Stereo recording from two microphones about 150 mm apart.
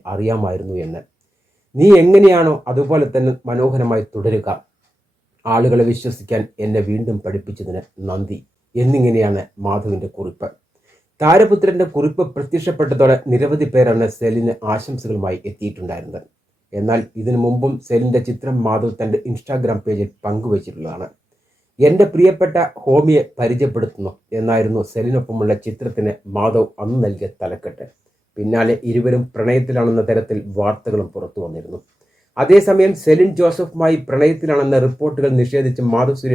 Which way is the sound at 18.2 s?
20° right (ahead or behind).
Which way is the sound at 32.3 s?
Centre (ahead or behind).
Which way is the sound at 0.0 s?
20° right (ahead or behind).